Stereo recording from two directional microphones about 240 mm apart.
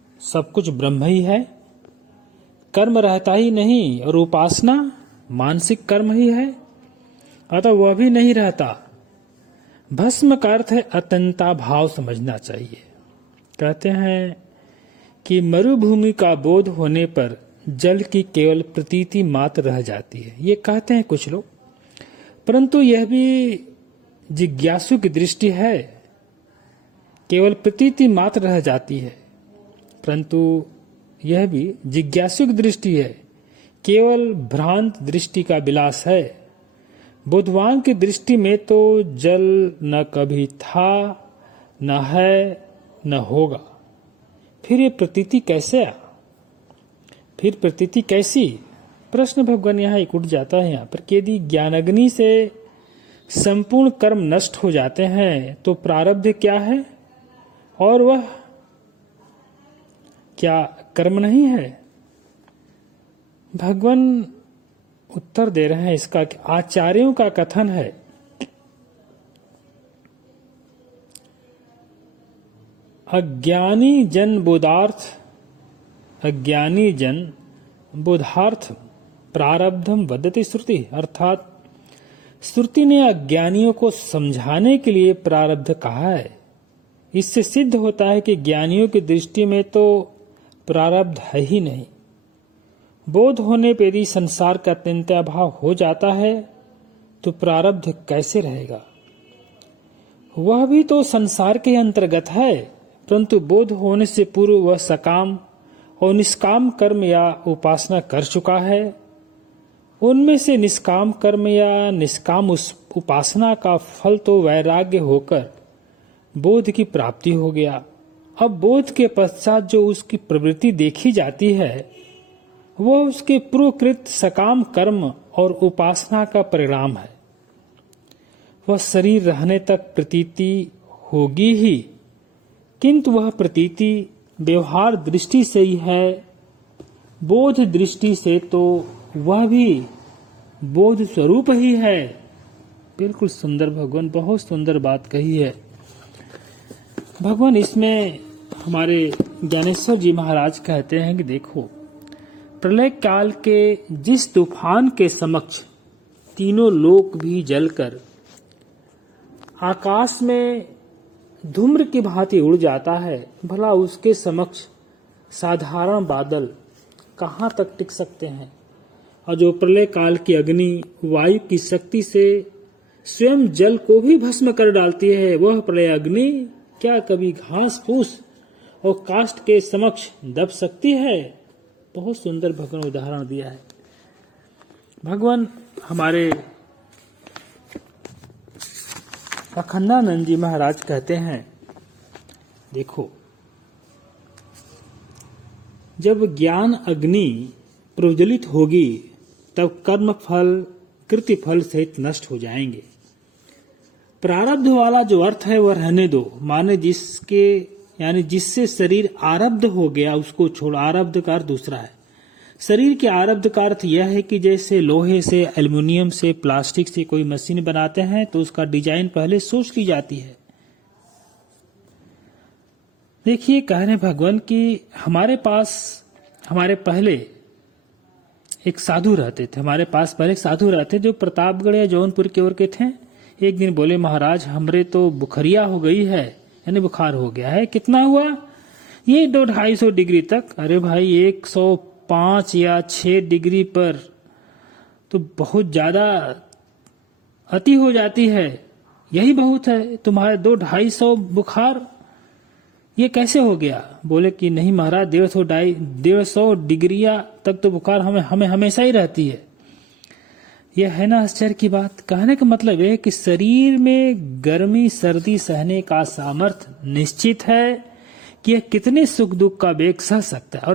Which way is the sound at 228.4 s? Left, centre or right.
Right.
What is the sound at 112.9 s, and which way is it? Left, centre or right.
Speech, right.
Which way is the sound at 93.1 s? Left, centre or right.
Right.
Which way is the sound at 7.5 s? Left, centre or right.
Right.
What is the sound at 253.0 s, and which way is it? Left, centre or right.
Speech, right.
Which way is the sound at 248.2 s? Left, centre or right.
Right.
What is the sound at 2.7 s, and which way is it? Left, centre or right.
A man's voice, right.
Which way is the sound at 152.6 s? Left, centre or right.
Right.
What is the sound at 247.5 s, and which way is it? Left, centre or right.
Speech, right.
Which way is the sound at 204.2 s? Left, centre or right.
Right.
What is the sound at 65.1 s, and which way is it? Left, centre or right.
Speech, right.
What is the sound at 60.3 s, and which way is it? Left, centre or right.
Speech, right.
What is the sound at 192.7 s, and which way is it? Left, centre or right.
Speech, right.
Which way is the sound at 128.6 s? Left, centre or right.
Right.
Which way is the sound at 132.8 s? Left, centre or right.
Right.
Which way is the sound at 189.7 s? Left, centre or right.
Centre.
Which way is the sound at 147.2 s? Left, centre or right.
Right.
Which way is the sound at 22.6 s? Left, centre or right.
Right.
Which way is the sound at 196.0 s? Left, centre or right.
Right.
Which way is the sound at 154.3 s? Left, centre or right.
Centre.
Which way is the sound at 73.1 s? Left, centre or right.
Right.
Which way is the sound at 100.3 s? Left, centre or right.
Right.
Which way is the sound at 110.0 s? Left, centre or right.
Right.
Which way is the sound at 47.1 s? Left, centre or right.
Right.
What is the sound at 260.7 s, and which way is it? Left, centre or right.
Speech, right.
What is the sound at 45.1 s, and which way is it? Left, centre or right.
A woman's voice, right.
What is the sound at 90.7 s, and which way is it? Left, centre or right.
Speech, right.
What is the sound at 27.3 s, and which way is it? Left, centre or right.
Speech, right.